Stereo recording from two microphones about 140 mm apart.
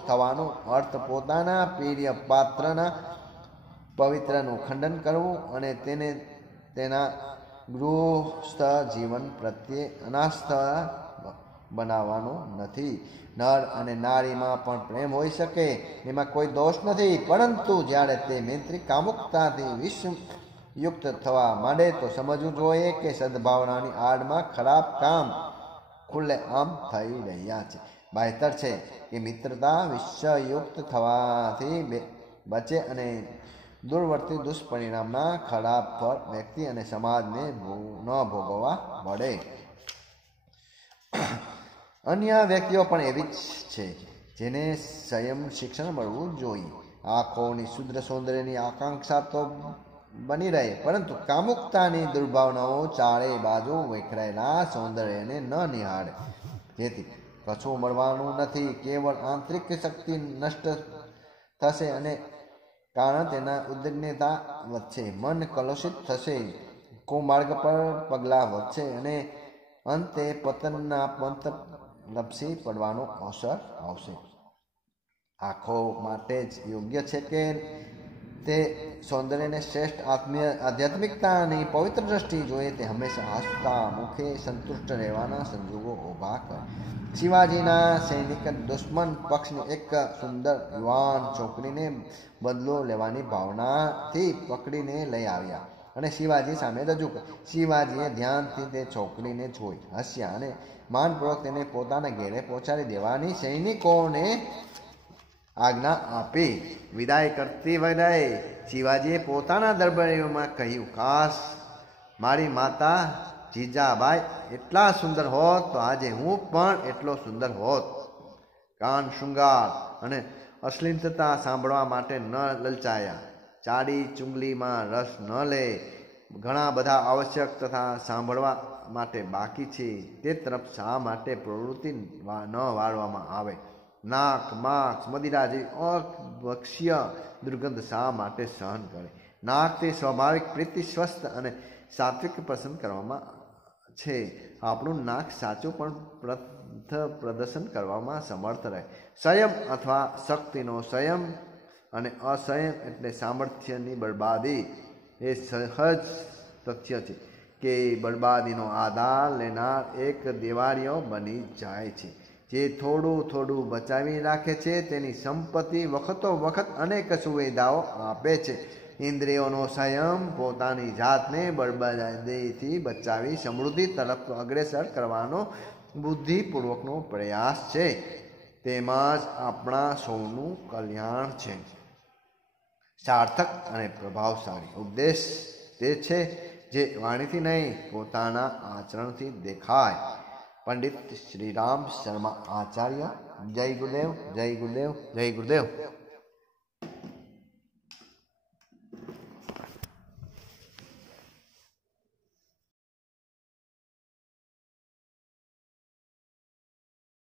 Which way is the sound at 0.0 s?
30° right (ahead or behind).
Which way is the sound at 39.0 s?
45° right (ahead or behind).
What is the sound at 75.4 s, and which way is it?
A man's voice, 30° right (ahead or behind).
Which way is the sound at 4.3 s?
30° right (ahead or behind).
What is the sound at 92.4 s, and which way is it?
A man's voice, 30° right (ahead or behind).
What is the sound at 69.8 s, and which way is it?
A man's voice, 30° right (ahead or behind).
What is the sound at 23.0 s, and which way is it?
A man's voice, 30° right (ahead or behind).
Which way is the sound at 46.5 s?
30° right (ahead or behind).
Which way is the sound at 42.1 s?
25° right (ahead or behind).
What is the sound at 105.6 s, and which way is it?
A man's voice, 30° right (ahead or behind).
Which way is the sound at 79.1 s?
30° right (ahead or behind).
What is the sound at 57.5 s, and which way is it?
A man's voice, 30° right (ahead or behind).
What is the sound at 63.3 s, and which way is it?
Speech, 35° right (ahead or behind).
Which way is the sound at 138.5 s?
15° right (ahead or behind).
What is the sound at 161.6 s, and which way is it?
Speech, 20° right (ahead or behind).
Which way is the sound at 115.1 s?
20° right (ahead or behind).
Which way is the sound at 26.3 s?
30° right (ahead or behind).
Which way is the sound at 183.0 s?
20° right (ahead or behind).